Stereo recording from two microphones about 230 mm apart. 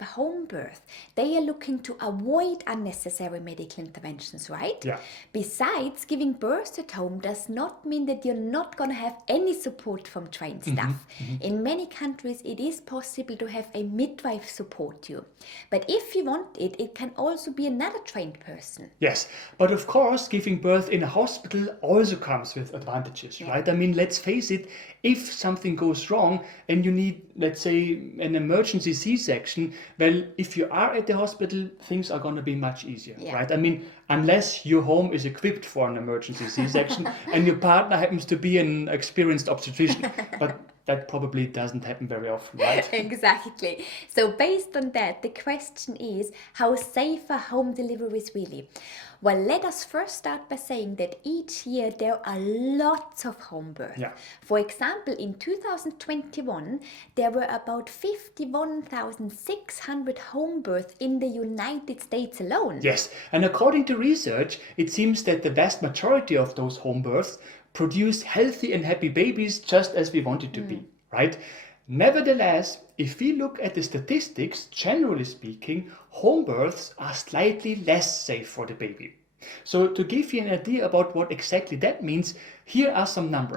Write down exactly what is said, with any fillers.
for home birth, they are looking to avoid unnecessary medical interventions, right? Yeah. Besides, giving birth at home does not mean that you're not going to have any support from trained staff. Mm-hmm. Mm-hmm. In many countries, it is possible to have a midwife support you. But if you want it, it can also be another trained person. Yes, but of course, giving birth in a hospital also comes with advantages, yeah. right? I mean, let's face it, if something goes wrong and you need, let's say, an emergency C-section, well, if you are at the hospital, things are going to be much easier, yeah. right? I mean, unless your home is equipped for an emergency C-section and your partner happens to be an experienced obstetrician, but that probably doesn't happen very often, right? Exactly. So based on that, the question is, how safe are home deliveries really? Well, let us first start by saying that each year there are lots of home births. Yeah. For example, in two thousand twenty-one, there were about fifty-one thousand six hundred home births in the United States alone. Yes, and according to research, it seems that the vast majority of those home births produce healthy and happy babies just as we want it to mm. be, right? Nevertheless, if we look at the statistics, generally speaking, home births are slightly less safe for the baby. So to give you an idea about what exactly that means, here are some numbers.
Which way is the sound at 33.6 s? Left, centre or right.
Right.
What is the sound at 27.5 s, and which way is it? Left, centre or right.
Speech, right.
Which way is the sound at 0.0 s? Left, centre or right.
Left.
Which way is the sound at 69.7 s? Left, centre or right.
Centre.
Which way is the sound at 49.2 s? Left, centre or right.
Left.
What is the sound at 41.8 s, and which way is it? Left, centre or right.
Speech, right.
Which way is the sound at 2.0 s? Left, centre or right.
Left.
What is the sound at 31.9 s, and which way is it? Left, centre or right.
Speech, centre.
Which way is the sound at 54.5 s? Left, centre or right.
Left.